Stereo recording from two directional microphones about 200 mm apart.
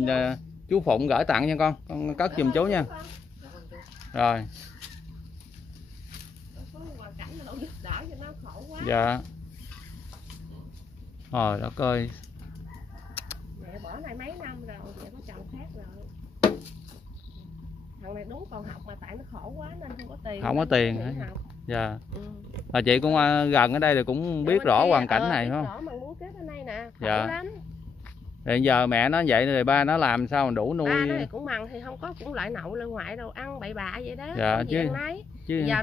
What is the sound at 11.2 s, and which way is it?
Speech, 10° left (ahead or behind).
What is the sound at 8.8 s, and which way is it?
Speech, 10° left (ahead or behind).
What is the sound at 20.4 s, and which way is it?
Speech, centre (ahead or behind).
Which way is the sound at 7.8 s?
35° right (ahead or behind).